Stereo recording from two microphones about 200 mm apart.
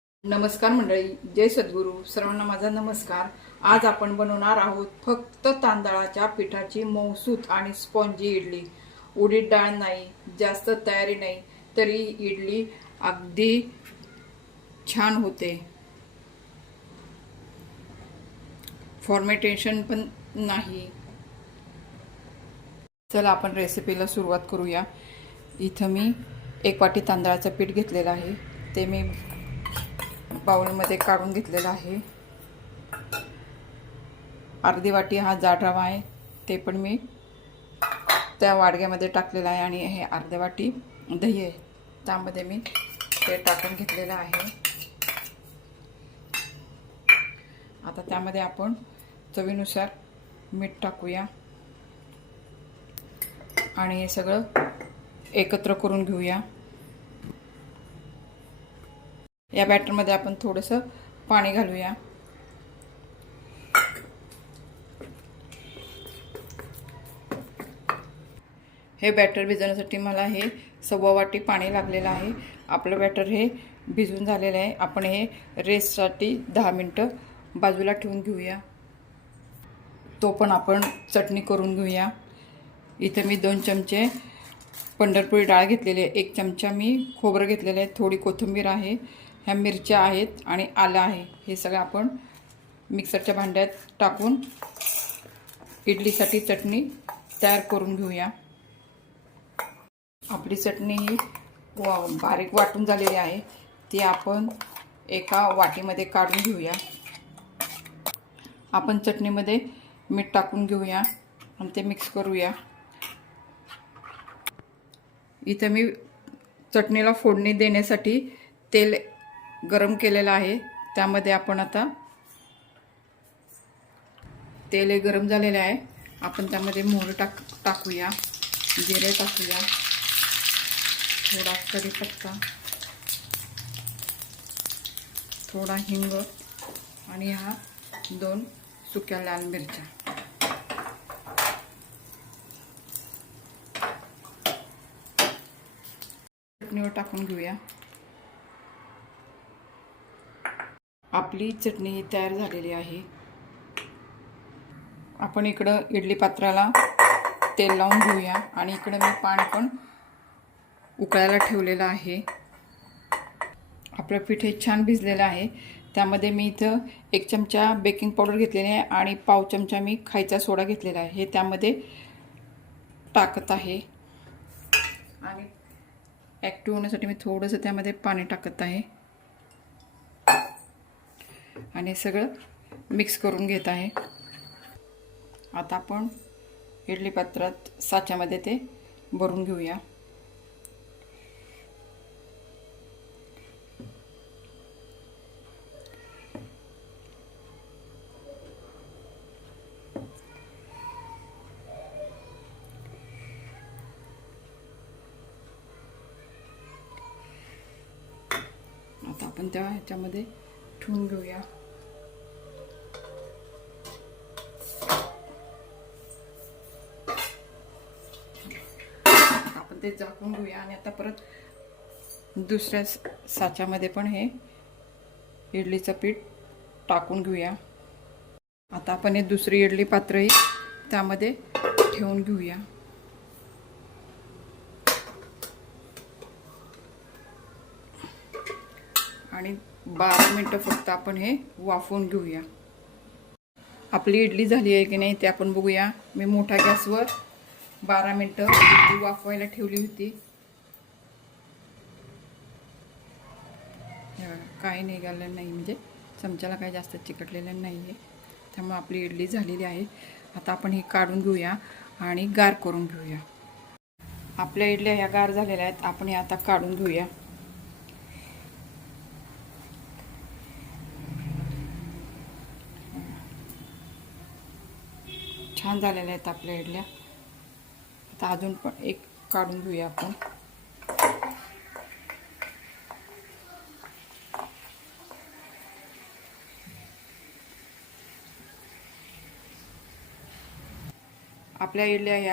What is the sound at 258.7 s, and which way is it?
A woman's voice, 45° left (ahead or behind).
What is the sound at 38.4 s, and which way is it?
A woman's voice, 40° left (ahead or behind).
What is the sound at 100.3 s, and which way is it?
Speech, 35° left (ahead or behind).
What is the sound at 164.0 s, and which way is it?
A woman's voice, 50° left (ahead or behind).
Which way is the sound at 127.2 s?
40° left (ahead or behind).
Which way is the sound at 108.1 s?
35° left (ahead or behind).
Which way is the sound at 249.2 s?
45° left (ahead or behind).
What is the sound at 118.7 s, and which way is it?
Speech, 45° left (ahead or behind).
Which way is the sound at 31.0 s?
40° left (ahead or behind).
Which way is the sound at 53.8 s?
45° left (ahead or behind).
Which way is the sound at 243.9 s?
45° left (ahead or behind).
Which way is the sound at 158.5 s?
45° left (ahead or behind).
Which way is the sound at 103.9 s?
35° left (ahead or behind).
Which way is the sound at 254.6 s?
40° left (ahead or behind).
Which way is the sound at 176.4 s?
55° left (ahead or behind).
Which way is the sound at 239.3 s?
45° left (ahead or behind).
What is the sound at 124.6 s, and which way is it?
Speech, 40° left (ahead or behind).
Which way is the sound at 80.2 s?
40° left (ahead or behind).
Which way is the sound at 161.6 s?
50° left (ahead or behind).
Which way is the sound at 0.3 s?
50° left (ahead or behind).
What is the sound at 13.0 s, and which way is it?
Speech, 45° left (ahead or behind).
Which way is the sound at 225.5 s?
50° left (ahead or behind).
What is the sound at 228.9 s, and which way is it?
Speech, 55° left (ahead or behind).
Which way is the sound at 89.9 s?
45° left (ahead or behind).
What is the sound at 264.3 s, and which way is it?
A woman's voice, 45° left (ahead or behind).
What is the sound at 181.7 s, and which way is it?
A woman's voice, 50° left (ahead or behind).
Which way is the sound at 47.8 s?
50° left (ahead or behind).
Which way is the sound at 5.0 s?
50° left (ahead or behind).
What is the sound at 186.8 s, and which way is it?
A woman's voice, 45° left (ahead or behind).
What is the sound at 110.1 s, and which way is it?
Speech, 40° left (ahead or behind).